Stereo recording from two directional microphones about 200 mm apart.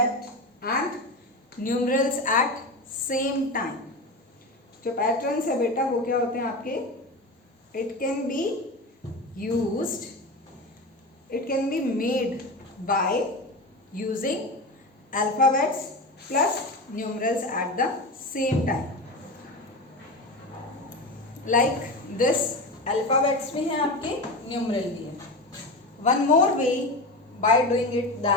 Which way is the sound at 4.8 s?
45° left (ahead or behind).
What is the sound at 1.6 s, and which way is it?
Speech, 45° left (ahead or behind).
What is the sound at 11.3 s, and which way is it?
Speech, 45° left (ahead or behind).